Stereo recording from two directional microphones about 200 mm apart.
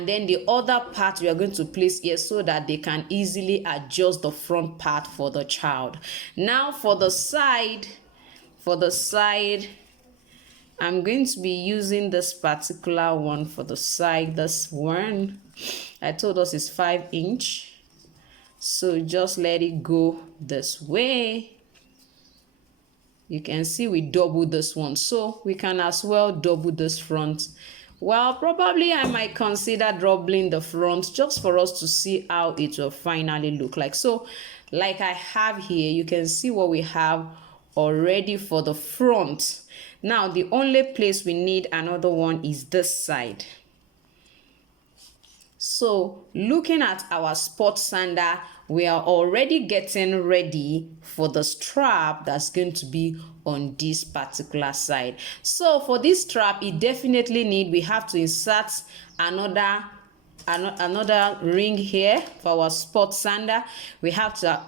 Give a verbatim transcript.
Then the other part we are going to place here so that they can easily adjust the front part for the child. Now for the side, for the side, I'm going to be using this particular one for the side. This one, I told us is five inch. So just let it go this way. You can see we double this one, so we can as well double this front. Well, probably I might consider doubling the front just for us to see how it will finally look like. So like I have here, you can see what we have already for the front. Now the only place we need another one is this side. So looking at our sport sander, we are already getting ready for the strap that's going to be on this particular side. So for this strap, it definitely need, we have to insert another another ring here for our sport sander. We have to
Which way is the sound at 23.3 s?
35° right (ahead or behind).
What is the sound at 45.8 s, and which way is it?
Speech, 40° right (ahead or behind).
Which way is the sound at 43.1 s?
40° right (ahead or behind).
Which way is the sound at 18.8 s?
40° right (ahead or behind).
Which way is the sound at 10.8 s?
40° right (ahead or behind).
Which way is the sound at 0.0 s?
35° right (ahead or behind).